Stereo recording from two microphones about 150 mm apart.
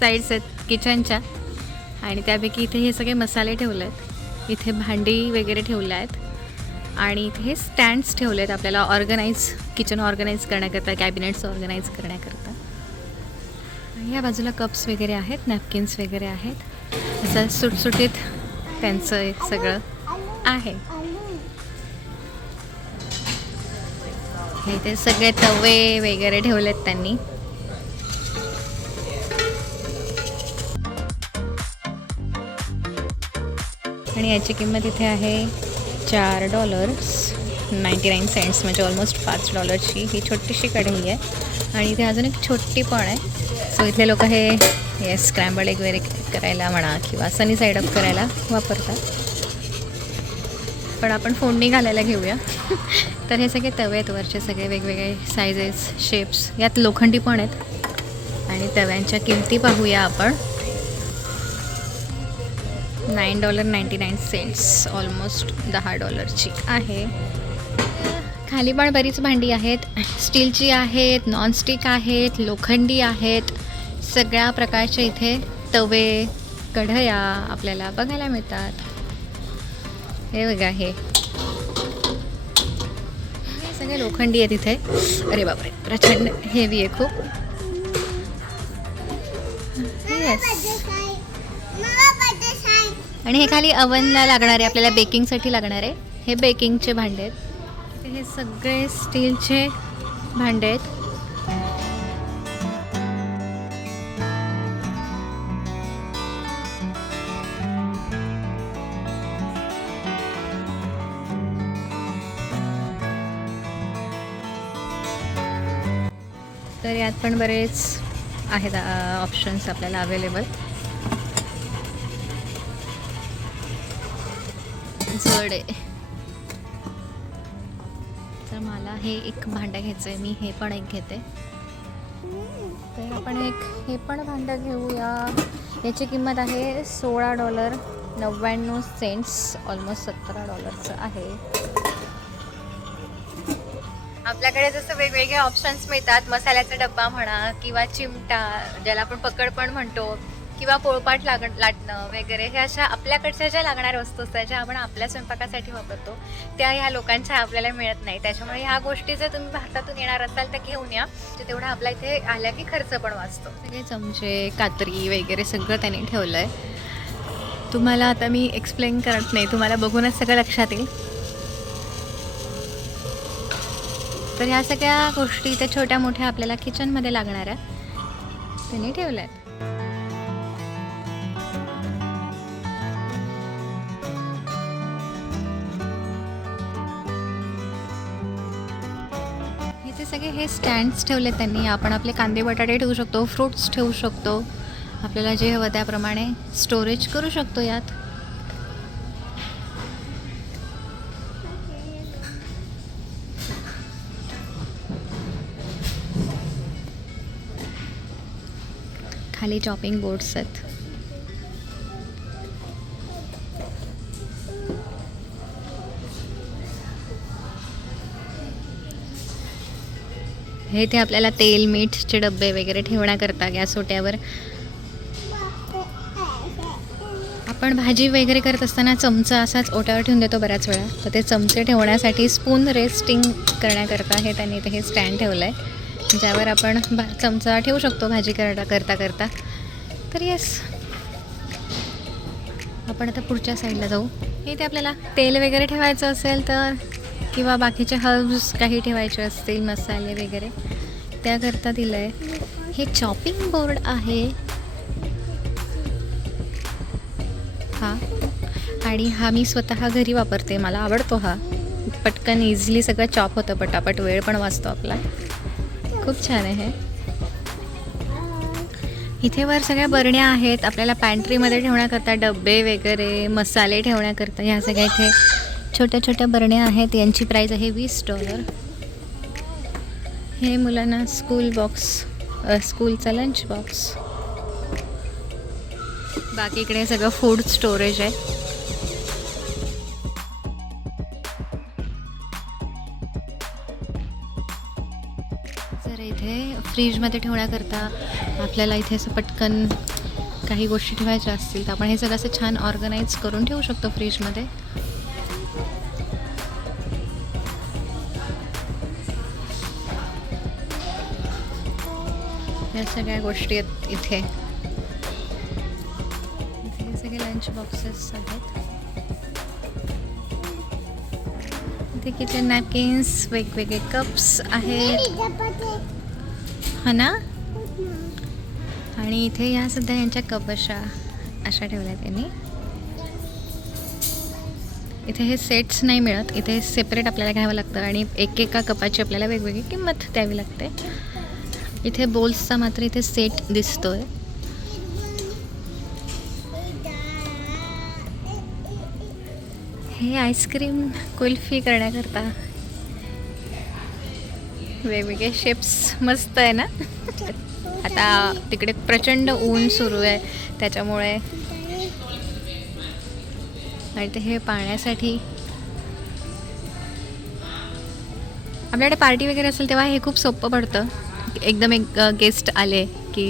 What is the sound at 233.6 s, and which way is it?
A woman's voice, 5° left (ahead or behind).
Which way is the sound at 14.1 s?
15° right (ahead or behind).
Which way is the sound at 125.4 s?
Centre (ahead or behind).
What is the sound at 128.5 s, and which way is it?
A woman's voice, 5° right (ahead or behind).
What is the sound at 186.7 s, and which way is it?
Music, centre (ahead or behind).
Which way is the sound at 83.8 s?
15° right (ahead or behind).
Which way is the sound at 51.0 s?
Centre (ahead or behind).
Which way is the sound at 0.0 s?
5° right (ahead or behind).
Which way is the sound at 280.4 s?
5° right (ahead or behind).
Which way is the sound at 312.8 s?
5° right (ahead or behind).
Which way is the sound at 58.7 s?
10° right (ahead or behind).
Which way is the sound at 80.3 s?
Centre (ahead or behind).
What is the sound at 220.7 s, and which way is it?
Speech, 5° right (ahead or behind).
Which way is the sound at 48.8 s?
70° right (ahead or behind).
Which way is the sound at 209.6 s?
10° right (ahead or behind).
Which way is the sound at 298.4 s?
Centre (ahead or behind).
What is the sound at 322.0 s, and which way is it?
A woman's voice, 15° right (ahead or behind).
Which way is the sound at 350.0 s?
5° right (ahead or behind).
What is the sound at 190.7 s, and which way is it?
A woman's voice, centre (ahead or behind).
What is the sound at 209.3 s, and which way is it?
Music, 15° right (ahead or behind).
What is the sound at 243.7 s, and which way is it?
A woman's voice, 20° right (ahead or behind).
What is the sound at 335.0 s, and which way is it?
A woman's voice, 5° right (ahead or behind).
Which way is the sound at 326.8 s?
10° right (ahead or behind).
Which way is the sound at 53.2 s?
5° right (ahead or behind).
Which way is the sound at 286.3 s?
5° right (ahead or behind).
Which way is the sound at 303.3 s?
5° left (ahead or behind).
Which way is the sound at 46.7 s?
5° right (ahead or behind).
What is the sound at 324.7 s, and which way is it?
A child's voice, 30° left (ahead or behind).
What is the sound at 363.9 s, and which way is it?
A woman's voice, centre (ahead or behind).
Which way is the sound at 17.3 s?
15° right (ahead or behind).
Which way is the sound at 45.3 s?
5° right (ahead or behind).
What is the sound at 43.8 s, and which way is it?
Stir, 10° right (ahead or behind).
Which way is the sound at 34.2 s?
5° right (ahead or behind).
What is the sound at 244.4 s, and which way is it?
A woman's voice, 5° right (ahead or behind).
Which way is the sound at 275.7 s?
5° left (ahead or behind).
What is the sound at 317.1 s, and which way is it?
Music, centre (ahead or behind).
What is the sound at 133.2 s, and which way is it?
Speech, 5° left (ahead or behind).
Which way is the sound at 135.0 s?
5° right (ahead or behind).